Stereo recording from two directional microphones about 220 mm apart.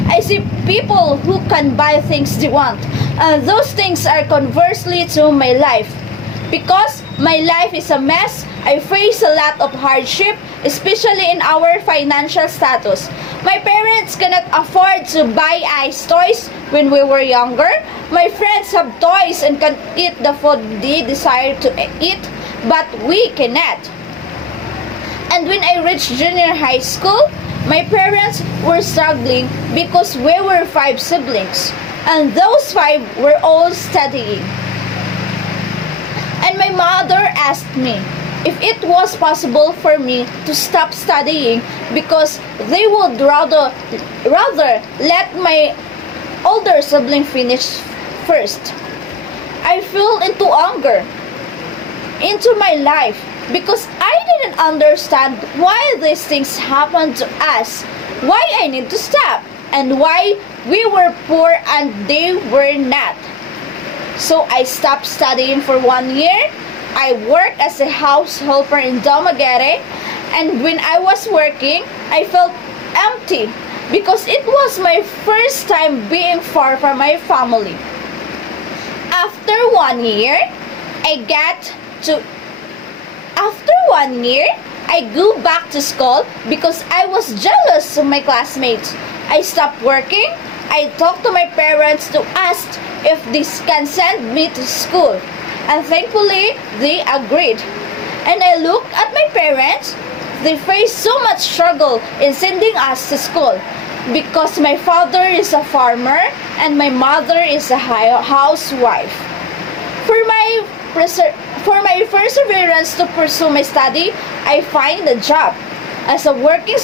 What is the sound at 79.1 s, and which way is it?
A child's voice, 20° left (ahead or behind).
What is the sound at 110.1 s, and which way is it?
A woman's voice, 20° left (ahead or behind).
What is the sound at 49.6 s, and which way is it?
A woman's voice, 20° left (ahead or behind).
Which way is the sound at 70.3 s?
20° left (ahead or behind).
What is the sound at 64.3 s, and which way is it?
A woman's voice, 20° left (ahead or behind).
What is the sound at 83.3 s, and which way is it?
A child's voice, 20° left (ahead or behind).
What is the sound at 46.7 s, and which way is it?
A woman's voice, 15° left (ahead or behind).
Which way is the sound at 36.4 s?
20° left (ahead or behind).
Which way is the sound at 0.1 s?
20° left (ahead or behind).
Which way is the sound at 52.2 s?
15° left (ahead or behind).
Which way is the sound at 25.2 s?
20° left (ahead or behind).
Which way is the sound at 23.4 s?
20° left (ahead or behind).